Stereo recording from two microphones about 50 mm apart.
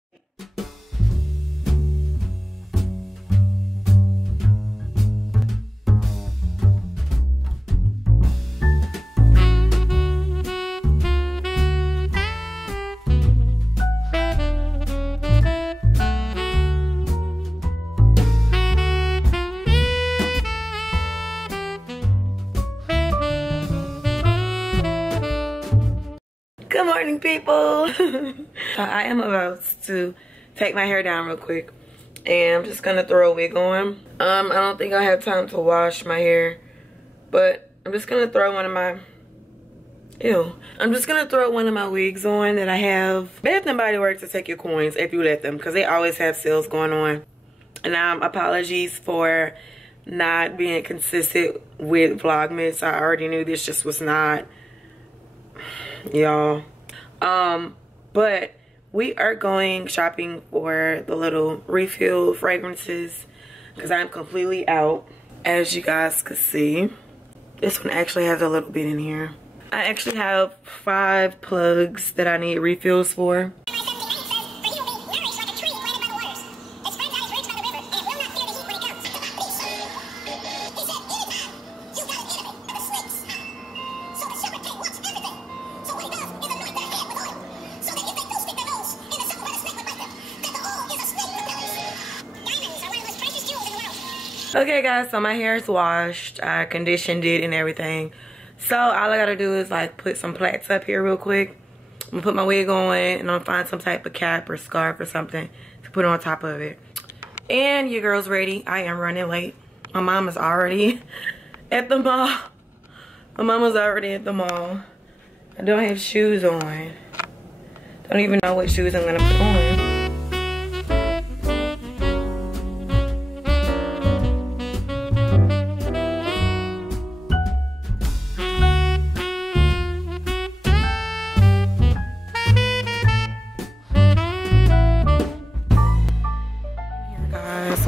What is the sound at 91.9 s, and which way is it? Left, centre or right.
Music, centre.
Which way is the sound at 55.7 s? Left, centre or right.
Centre.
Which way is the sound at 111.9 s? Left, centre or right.
Centre.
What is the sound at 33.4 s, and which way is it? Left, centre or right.
Speech, centre.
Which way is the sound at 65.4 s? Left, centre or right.
Centre.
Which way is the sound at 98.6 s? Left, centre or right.
Centre.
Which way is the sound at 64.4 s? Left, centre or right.
Centre.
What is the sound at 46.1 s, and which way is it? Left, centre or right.
Speech, centre.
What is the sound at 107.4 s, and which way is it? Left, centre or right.
Speech, centre.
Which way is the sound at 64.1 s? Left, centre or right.
Centre.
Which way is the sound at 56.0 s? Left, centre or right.
Centre.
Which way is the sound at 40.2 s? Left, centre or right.
Centre.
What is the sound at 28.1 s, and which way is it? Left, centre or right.
A woman's voice, centre.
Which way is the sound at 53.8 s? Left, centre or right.
Centre.